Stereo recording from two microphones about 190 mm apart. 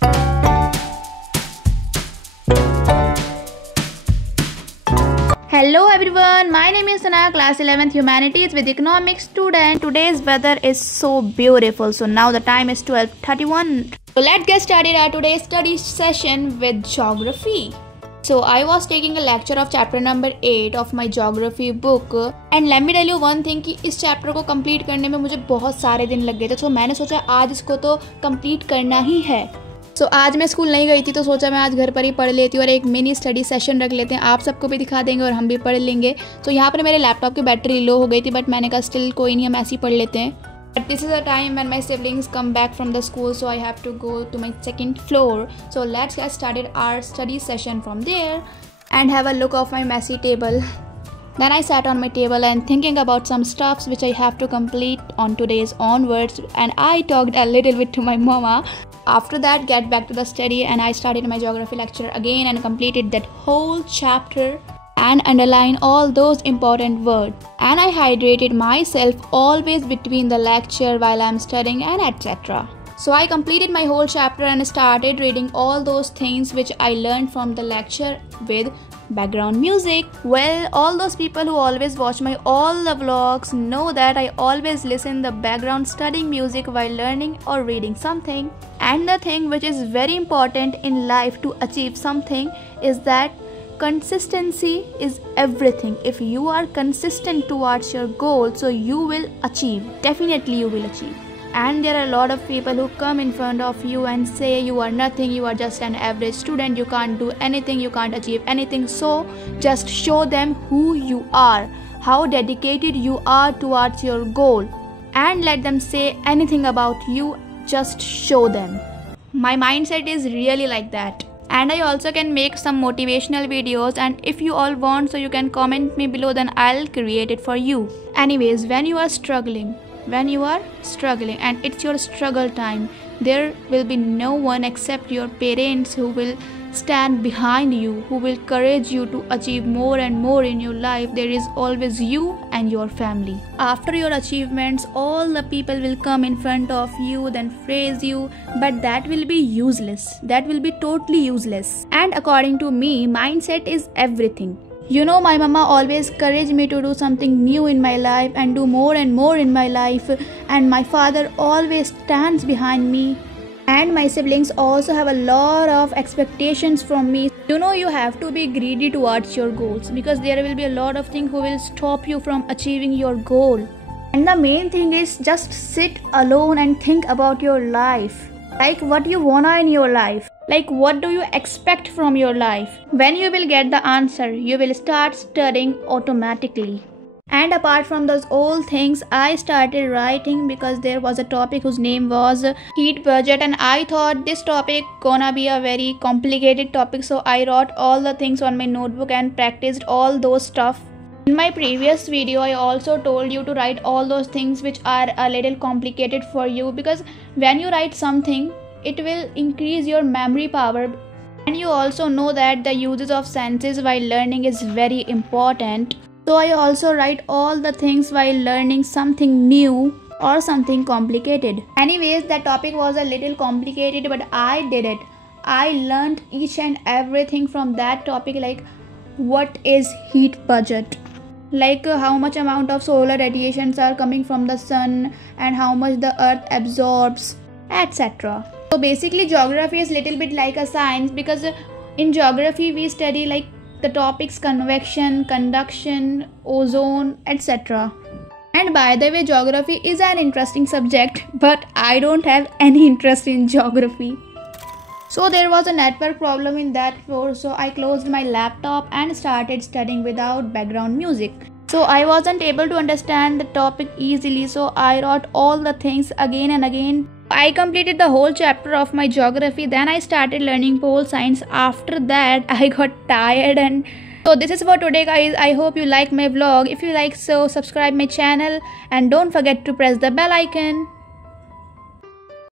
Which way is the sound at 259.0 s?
10° right (ahead or behind).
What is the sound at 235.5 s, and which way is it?
A woman's voice, 15° right (ahead or behind).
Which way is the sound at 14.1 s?
35° left (ahead or behind).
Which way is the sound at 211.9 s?
Centre (ahead or behind).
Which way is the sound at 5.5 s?
15° right (ahead or behind).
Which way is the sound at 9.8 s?
10° left (ahead or behind).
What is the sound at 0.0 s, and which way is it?
Music, centre (ahead or behind).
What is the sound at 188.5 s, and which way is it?
A woman's voice, 10° right (ahead or behind).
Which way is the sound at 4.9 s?
Centre (ahead or behind).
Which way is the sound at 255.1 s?
20° right (ahead or behind).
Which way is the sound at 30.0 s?
20° left (ahead or behind).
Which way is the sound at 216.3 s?
15° right (ahead or behind).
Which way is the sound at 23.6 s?
25° left (ahead or behind).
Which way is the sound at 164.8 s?
15° right (ahead or behind).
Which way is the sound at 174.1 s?
15° right (ahead or behind).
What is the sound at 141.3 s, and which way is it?
A woman's voice, 5° right (ahead or behind).